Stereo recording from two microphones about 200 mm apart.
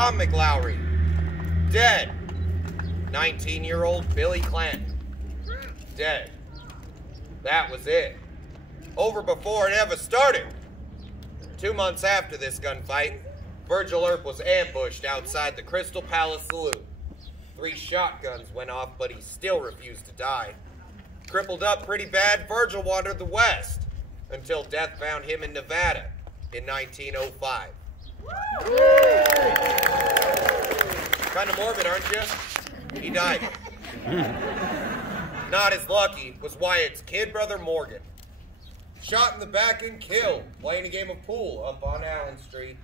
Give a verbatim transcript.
Tom McLowry. Dead. nineteen-year-old Billy Clanton. Dead. That was it. Over before it ever started. Two months after this gunfight, Virgil Earp was ambushed outside the Crystal Palace Saloon. Three shotguns went off, but he still refused to die. Crippled up pretty bad, Virgil wandered the West until death found him in Nevada in nineteen oh five. Kind of morbid, aren't you? He died. Not as lucky was Wyatt's kid brother Morgan. Shot in the back and killed, playing a game of pool up on Allen Street.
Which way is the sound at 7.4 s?
5° left (ahead or behind).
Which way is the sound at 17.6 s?
30° right (ahead or behind).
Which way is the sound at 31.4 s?
5° left (ahead or behind).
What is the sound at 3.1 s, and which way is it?
Speech, 5° left (ahead or behind).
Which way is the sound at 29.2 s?
70° left (ahead or behind).